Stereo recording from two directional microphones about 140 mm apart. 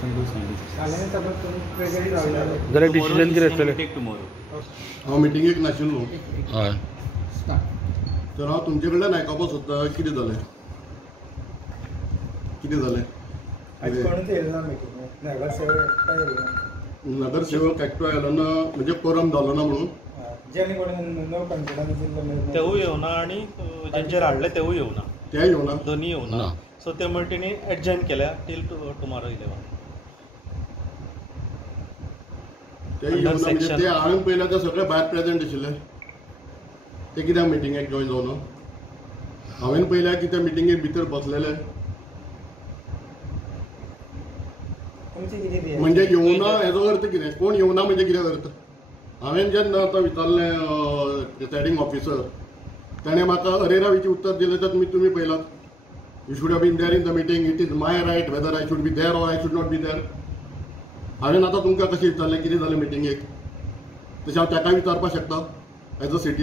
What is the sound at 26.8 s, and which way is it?
Speech, 40° left (ahead or behind).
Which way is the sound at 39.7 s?
15° left (ahead or behind).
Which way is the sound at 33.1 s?
45° left (ahead or behind).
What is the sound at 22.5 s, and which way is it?
A man's voice, 45° left (ahead or behind).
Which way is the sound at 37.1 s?
15° left (ahead or behind).